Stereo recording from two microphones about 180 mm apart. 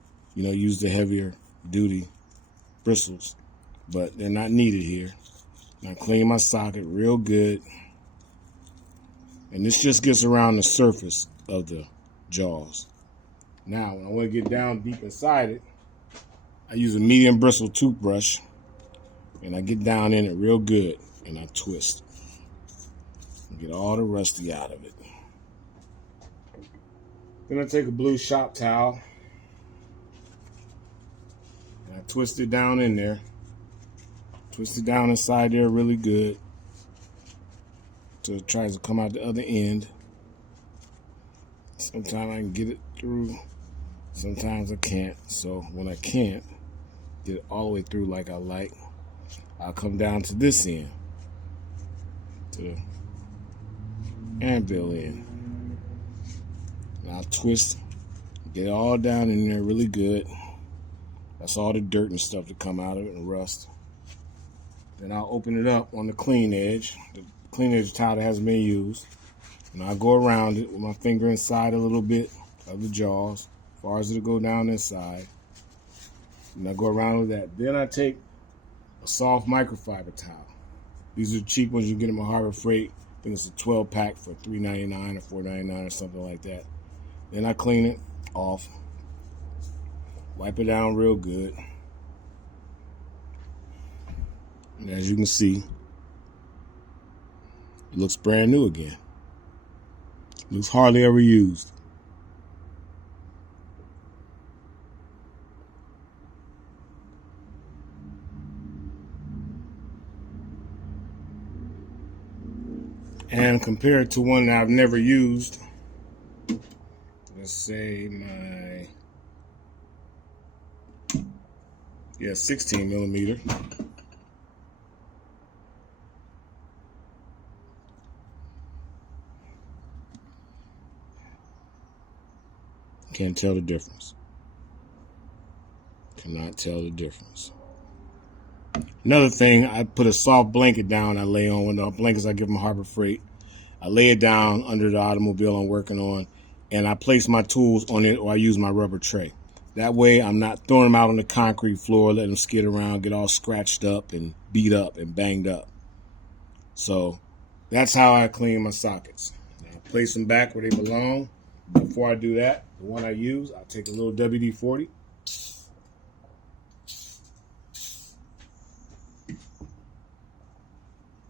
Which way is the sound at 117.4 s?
70° left (ahead or behind).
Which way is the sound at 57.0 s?
40° left (ahead or behind).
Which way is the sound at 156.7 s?
40° left (ahead or behind).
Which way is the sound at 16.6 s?
60° left (ahead or behind).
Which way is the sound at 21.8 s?
40° left (ahead or behind).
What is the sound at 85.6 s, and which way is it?
Speech, 40° left (ahead or behind).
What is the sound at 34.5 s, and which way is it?
Speech, 50° left (ahead or behind).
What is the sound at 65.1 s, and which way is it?
Speech, 55° left (ahead or behind).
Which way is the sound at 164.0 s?
40° left (ahead or behind).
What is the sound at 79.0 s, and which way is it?
Speech, 55° left (ahead or behind).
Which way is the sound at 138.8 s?
35° left (ahead or behind).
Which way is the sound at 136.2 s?
30° left (ahead or behind).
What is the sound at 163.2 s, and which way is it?
Speech, 20° left (ahead or behind).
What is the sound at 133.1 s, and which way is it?
Speech, 35° left (ahead or behind).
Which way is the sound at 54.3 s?
45° left (ahead or behind).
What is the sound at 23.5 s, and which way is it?
Speech, 40° left (ahead or behind).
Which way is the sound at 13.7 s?
55° left (ahead or behind).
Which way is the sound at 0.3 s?
30° left (ahead or behind).